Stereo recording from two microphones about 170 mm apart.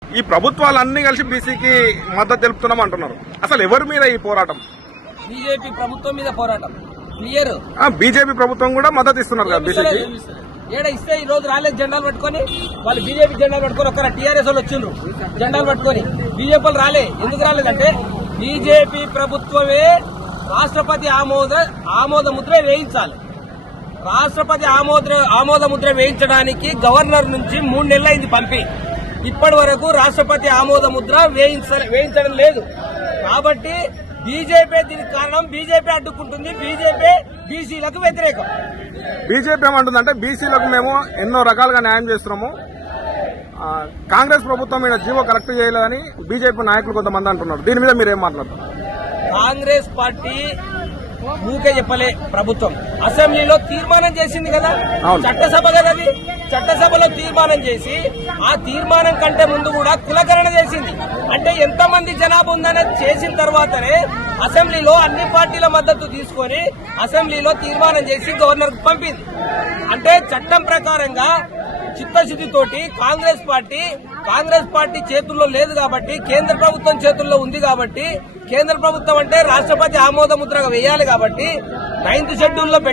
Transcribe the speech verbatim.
ఈ ప్రభుత్వాలన్నీ కలిసి బీసీకి మద్దతు తెలుపుతున్నాం అంటున్నారు. అసలు ఎవరి మీద ఈ పోరాటం? బీజేపీ ప్రభుత్వం మీద పోరాటం. క్లియర్. బీజేపీ ప్రభుత్వం కూడా మద్దతు ఇస్తున్నారు కదా బీసీకి. ఏడ ఇస్తే ఈ రోజు రాలేదు జెండాలు పట్టుకొని, వాళ్ళు బీజేపీ జెండాలు పట్టుకొని ఒక్కర టీఆర్ఎస్ వాళ్ళు వచ్చిండ్రు జెండాలు పట్టుకొని. బీజేపీ వాళ్ళు రాలే. ఎందుకు రాలేదంటే బీజేపీ ప్రభుత్వమే రాష్ట్రపతి ఆమోద ఆమోద ముద్ర వేయించాలి. రాష్ట్రపతి ఆమోద ఆమోద ముద్ర వేయించడానికి గవర్నర్ నుంచి మూడు నెలలైంది పంపి, ఇప్పటి వరకు రాష్ట్రపతి ఆమోద ముద్ర వేయించడం లేదు. కాబట్టి బీజేపీ దీనికి కారణం. బీజేపీ అడ్డుకుంటుంది. బీజేపీ బీసీలకు వ్యతిరేకం. బీజేపీ ఏమంటుందంటే బీసీలకు మేము ఎన్నో రకాలుగా న్యాయం చేస్తున్నాము, కాంగ్రెస్ ప్రభుత్వం మీద జీవో కరెక్ట్ చేయలేదని బీజేపీ నాయకులు కొంతమంది అంటున్నారు. దీని మీద మీరేం మాట్లాడుతున్నారు? కాంగ్రెస్ పార్టీ ఊకే చెప్పలే. ప్రభుత్వం అసెంబ్లీలో తీర్మానం చేసింది కదా, చట్టసభ కదా అది. చట్టసభలో తీర్మానం చేసి ఆ తీర్మానం కంటే ముందు కూడా కులగణన చేసింది. అంటే ఎంతమంది జనాభా ఉందని చేసిన తర్వాతనే అసెంబ్లీలో అన్ని పార్టీల మద్దతు తీసుకొని అసెంబ్లీలో తీర్మానం చేసి గవర్నర్ కు పంపింది. అంటే చట్టం ప్రకారంగా చిత్తశుద్ధితోటి కాంగ్రెస్ పార్టీ కాంగ్రెస్ పార్టీ చేతుల్లో లేదు కాబట్టి, కేంద్ర ప్రభుత్వం చేతుల్లో ఉంది కాబట్టి, కేంద్ర ప్రభుత్వం అంటే రాష్ట్రపతి ఆమోద ముద్ర వేయాలి కాబట్టి నైన్త్ షెడ్యూల్ లో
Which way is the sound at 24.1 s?
35° left (ahead or behind).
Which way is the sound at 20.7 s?
30° left (ahead or behind).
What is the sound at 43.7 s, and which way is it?
A man's voice, 20° left (ahead or behind).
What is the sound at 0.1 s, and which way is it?
Speech, 20° left (ahead or behind).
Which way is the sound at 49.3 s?
40° left (ahead or behind).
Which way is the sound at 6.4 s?
35° left (ahead or behind).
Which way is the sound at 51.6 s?
45° left (ahead or behind).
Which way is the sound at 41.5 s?
20° left (ahead or behind).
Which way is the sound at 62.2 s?
45° left (ahead or behind).